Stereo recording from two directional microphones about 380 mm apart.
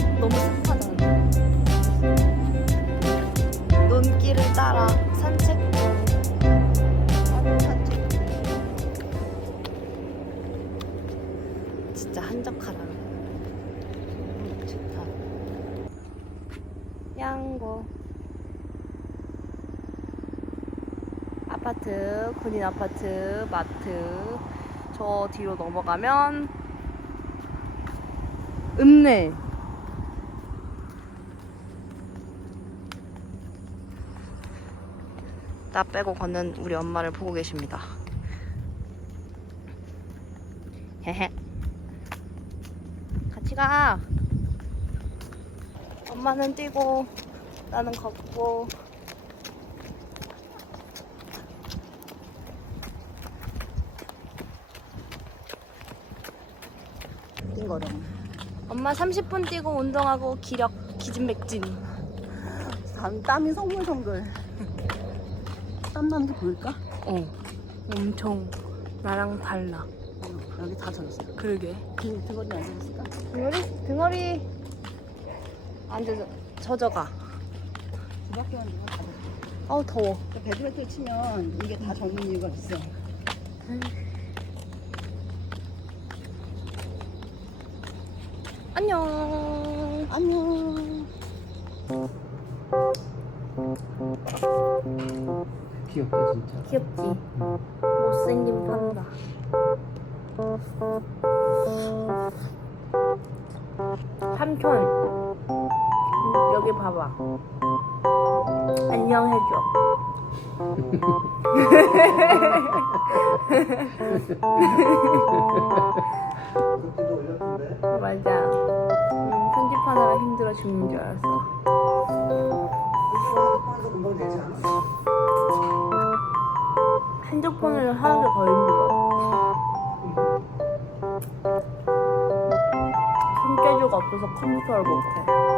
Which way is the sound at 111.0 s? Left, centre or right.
Centre.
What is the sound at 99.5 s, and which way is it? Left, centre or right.
Vehicle, centre.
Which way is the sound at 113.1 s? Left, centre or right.
Centre.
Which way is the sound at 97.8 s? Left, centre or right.
Centre.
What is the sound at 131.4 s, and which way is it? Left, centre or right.
Music, centre.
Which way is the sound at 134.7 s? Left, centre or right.
Centre.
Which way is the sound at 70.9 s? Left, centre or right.
Centre.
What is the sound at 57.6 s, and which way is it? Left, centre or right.
Speech, centre.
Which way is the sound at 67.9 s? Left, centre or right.
Centre.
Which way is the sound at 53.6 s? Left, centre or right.
Centre.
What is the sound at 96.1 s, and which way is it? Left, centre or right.
Speech, centre.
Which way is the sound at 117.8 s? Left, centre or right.
Centre.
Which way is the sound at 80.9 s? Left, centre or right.
Centre.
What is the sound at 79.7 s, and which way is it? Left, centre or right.
Speech, centre.